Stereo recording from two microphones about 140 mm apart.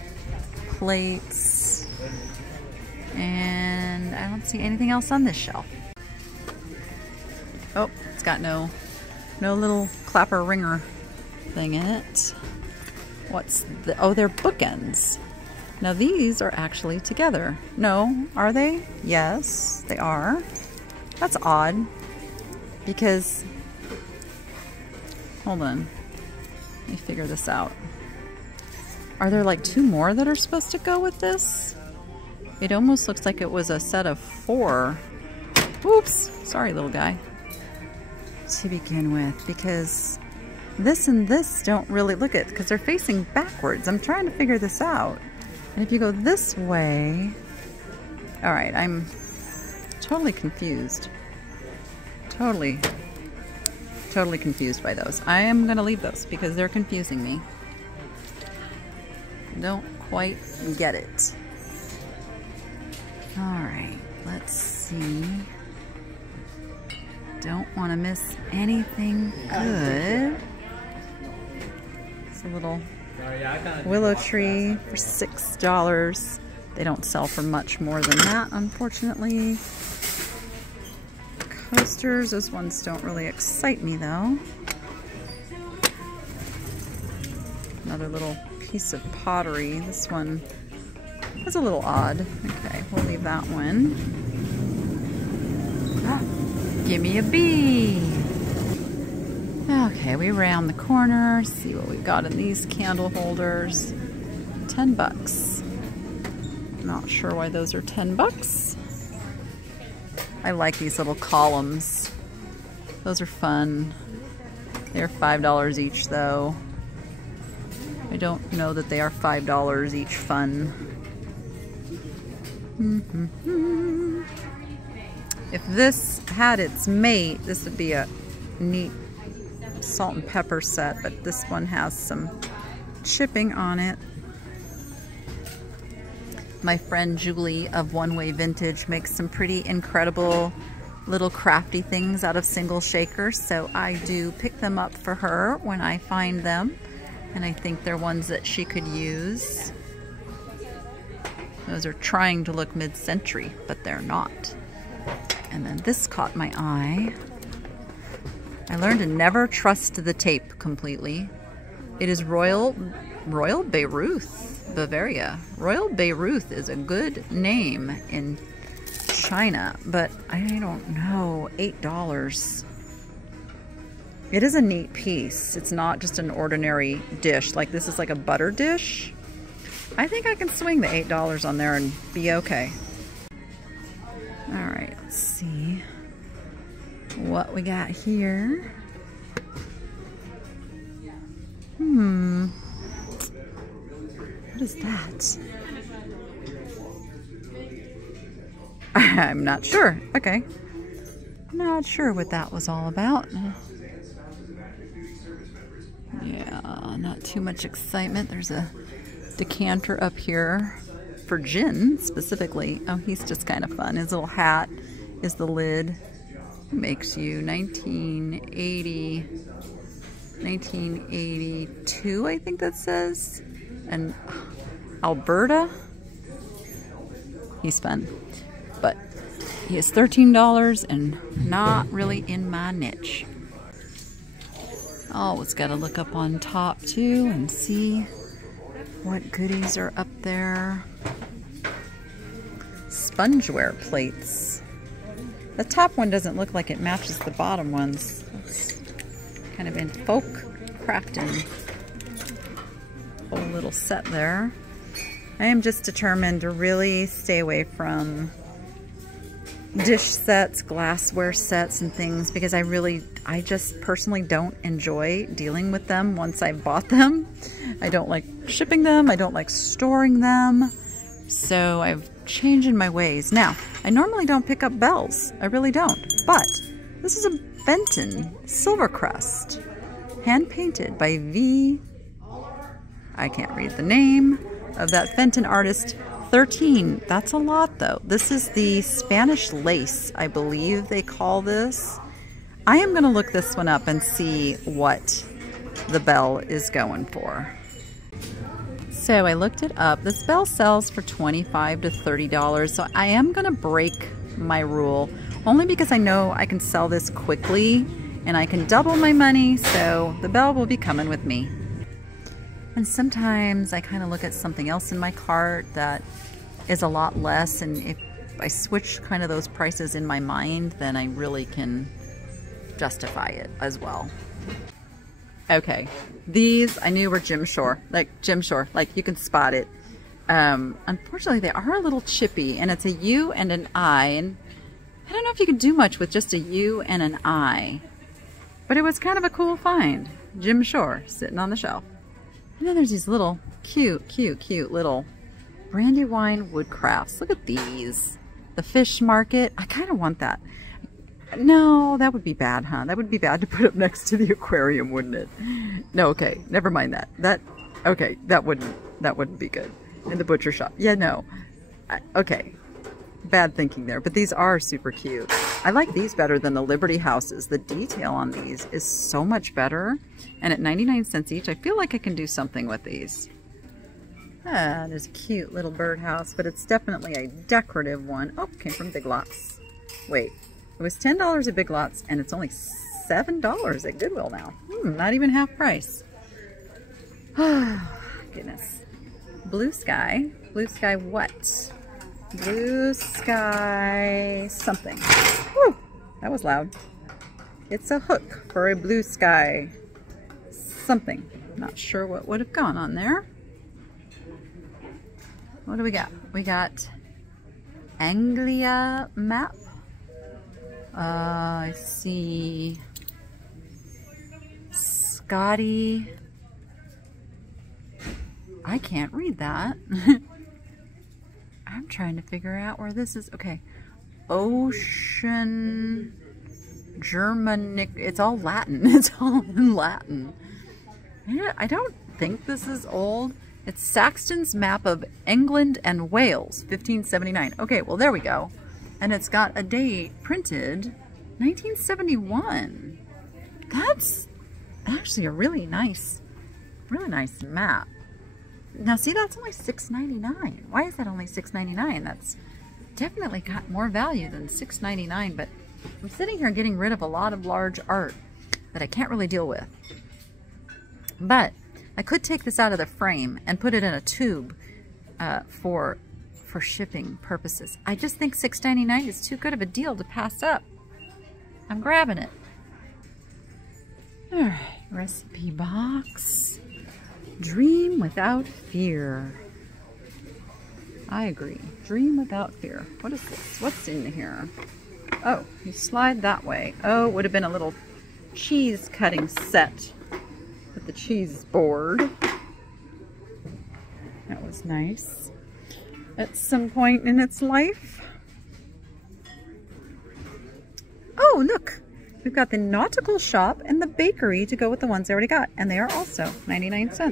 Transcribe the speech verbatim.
plates, and I don't see anything else on this shelf. Oh, it's got no, no little clapper ringer thing in it. What's the, oh, they're bookends. Now these are actually together. No, are they? Yes, they are. That's odd because, hold on, let me figure this out. Are there like two more that are supposed to go with this? It almost looks like it was a set of four. Oops, sorry little guy. To begin with, because this and this don't really look at, because they're facing backwards. I'm trying to figure this out. And if you go this way, all right, I'm totally confused. Totally, totally confused by those. I am gonna leave those because they're confusing me. Don't quite get it. All right, let's see. Don't want to miss anything good. It's a little willow tree for six dollars. They don't sell for much more than that, unfortunately. Coasters, those ones don't really excite me though. Another little piece of pottery. This one is a little odd. Okay, we'll leave that one. Ah, give me a bee. Okay, we round the corner, see what we've got in these candle holders. ten bucks. Not sure why those are ten bucks. I like these little columns. Those are fun. They're five dollars each though. I don't know that they are five dollars each fun. Mm-hmm. If this had its mate, this would be a neat salt and pepper set, but this one has some chipping on it. My friend Julie of One Way Vintage makes some pretty incredible little crafty things out of single shakers, so I do pick them up for her when I find them, and I think they're ones that she could use. Those are trying to look mid-century, but they're not. And then this caught my eye. I learned to never trust the tape completely. It is Royal, Royal Bayreuth, Bavaria. Royal Bayreuth is a good name in China, but I don't know, eight dollars. It is a neat piece. It's not just an ordinary dish. Like this is like a butter dish. I think I can swing the eight dollars on there and be okay. All right, let's see what we got here. Hmm. What is that? I'm not sure. Okay. Not sure what that was all about. Yeah, not too much excitement. There's a decanter up here for gin specifically. Oh, he's just kind of fun. His little hat is the lid. Makes you nineteen eighty, nineteen eighty-two, I think that says. And Alberta. He's fun. But he is thirteen dollars and not really in my niche. Always got to look up on top too and see what goodies are up there. Spongeware plates. The top one doesn't look like it matches the bottom ones. It's kind of in folk crafting. Whole little set there. I am just determined to really stay away from dish sets, glassware sets and things, because I really, I just personally don't enjoy dealing with them once I've bought them. I don't like shipping them. I don't like storing them. So I've changed in my ways. Now, I normally don't pick up bells. I really don't. But this is a Benton Silvercrest, hand painted by V. I can't read the name of that Benton artist. thirteen. That's a lot though. This is the Spanish lace, I believe they call this. I am going to look this one up and see what the bell is going for. So I looked it up. This bell sells for twenty-five to thirty dollars. So I am going to break my rule only because I know I can sell this quickly and I can double my money. So the bell will be coming with me. And sometimes I kind of look at something else in my cart that is a lot less, and if I switch kind of those prices in my mind, then I really can justify it as well. Okay, these I knew were Jim Shore, like Jim Shore, like you can spot it. Um, unfortunately, they are a little chippy, and it's a U and an I, and I don't know if you can do much with just a U and an I, but it was kind of a cool find. Jim Shore sitting on the shelf. And then there's these little cute, cute, cute little Brandywine Woodcrafts. Look at these. The fish market. I kind of want that. No, that would be bad, huh? That would be bad to put up next to the aquarium, wouldn't it? No, okay. Never mind that. That, okay, that wouldn't, that wouldn't be good. In the butcher shop. Yeah, no. I, okay. Bad thinking there. But these are super cute. I like these better than the Liberty houses. The detail on these is so much better. And at ninety-nine cents each, I feel like I can do something with these. Ah, there's a cute little birdhouse, but it's definitely a decorative one. Oh, came from Big Lots. Wait, it was ten dollars at Big Lots, and it's only seven dollars at Goodwill now. Hmm, not even half price. Oh, goodness. Blue Sky. Blue Sky what? Blue Sky something. Whew, that was loud. It's a hook for a Blue Sky something. Not sure what would have gone on there. What do we got? We got Anglia map. Uh, I see Scotty. I can't read that. I'm trying to figure out where this is. Okay. Ocean Germanic. It's all Latin. It's all in Latin. I don't think this is old. It's Saxton's Map of England and Wales, fifteen seventy-nine. Okay, well there we go. And it's got a date printed, nineteen seventy-one. That's actually a really nice, really nice map. Now see, that's only six ninety-nine. Why is that only six ninety-nine? That's definitely got more value than six ninety-nine, but I'm sitting here getting rid of a lot of large art that I can't really deal with. But I could take this out of the frame and put it in a tube uh, for for shipping purposes. I just think six ninety-nine is too good of a deal to pass up. I'm grabbing it. All right, recipe box. Dream without fear. I agree. Dream without fear. What is this? What's in here? Oh, you slide that way. Oh, it would have been a little cheese cutting set. With the cheese board. That was nice. At some point in its life. Oh, look. We've got the nautical shop and the bakery to go with the ones I already got. And they are also ninety-nine cents.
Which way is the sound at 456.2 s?
20° left (ahead or behind).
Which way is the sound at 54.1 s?
20° left (ahead or behind).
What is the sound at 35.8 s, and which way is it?
Speech, 35° left (ahead or behind).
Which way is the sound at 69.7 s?
10° left (ahead or behind).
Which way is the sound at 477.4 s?
20° left (ahead or behind).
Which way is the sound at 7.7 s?
25° left (ahead or behind).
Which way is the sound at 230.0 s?
45° left (ahead or behind).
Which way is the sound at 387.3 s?
25° left (ahead or behind).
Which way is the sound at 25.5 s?
30° left (ahead or behind).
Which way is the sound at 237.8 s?
25° left (ahead or behind).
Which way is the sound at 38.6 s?
20° left (ahead or behind).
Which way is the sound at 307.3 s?
25° left (ahead or behind).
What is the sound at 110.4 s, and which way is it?
Speech, 15° left (ahead or behind).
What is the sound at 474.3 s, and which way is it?
Speech, 30° left (ahead or behind).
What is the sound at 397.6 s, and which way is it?
Speech, 20° left (ahead or behind).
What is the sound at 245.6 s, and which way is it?
Speech, 15° left (ahead or behind).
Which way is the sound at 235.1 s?
30° left (ahead or behind).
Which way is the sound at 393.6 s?
15° left (ahead or behind).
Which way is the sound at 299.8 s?
25° left (ahead or behind).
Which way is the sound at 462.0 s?
20° left (ahead or behind).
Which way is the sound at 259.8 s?
15° left (ahead or behind).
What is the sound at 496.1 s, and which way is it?
A woman's voice, 20° left (ahead or behind).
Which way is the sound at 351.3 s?
30° left (ahead or behind).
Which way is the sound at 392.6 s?
15° left (ahead or behind).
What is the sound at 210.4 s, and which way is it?
Speech, 10° left (ahead or behind).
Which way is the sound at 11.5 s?
45° left (ahead or behind).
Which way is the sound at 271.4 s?
35° left (ahead or behind).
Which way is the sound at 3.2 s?
10° left (ahead or behind).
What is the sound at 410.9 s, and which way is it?
Speech, 20° left (ahead or behind).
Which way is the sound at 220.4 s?
15° left (ahead or behind).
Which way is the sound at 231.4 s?
15° left (ahead or behind).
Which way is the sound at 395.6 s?
15° left (ahead or behind).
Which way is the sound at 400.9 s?
15° left (ahead or behind).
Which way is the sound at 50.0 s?
30° left (ahead or behind).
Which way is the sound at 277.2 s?
20° left (ahead or behind).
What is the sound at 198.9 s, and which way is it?
Speech, 15° left (ahead or behind).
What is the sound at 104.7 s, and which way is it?
Speech, 25° left (ahead or behind).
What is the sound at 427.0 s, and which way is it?
A man's voice, 20° left (ahead or behind).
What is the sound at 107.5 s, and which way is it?
Speech, 50° left (ahead or behind).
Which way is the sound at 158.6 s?
15° left (ahead or behind).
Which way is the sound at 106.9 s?
30° left (ahead or behind).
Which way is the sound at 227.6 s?
30° left (ahead or behind).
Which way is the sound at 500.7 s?
20° left (ahead or behind).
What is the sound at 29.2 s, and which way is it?
Speech, 25° left (ahead or behind).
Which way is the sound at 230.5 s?
45° left (ahead or behind).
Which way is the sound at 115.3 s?
30° left (ahead or behind).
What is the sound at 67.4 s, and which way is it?
Speech, 15° left (ahead or behind).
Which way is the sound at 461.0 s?
15° left (ahead or behind).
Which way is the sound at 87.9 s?
15° left (ahead or behind).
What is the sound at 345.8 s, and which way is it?
Speech, 20° left (ahead or behind).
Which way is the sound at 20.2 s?
10° left (ahead or behind).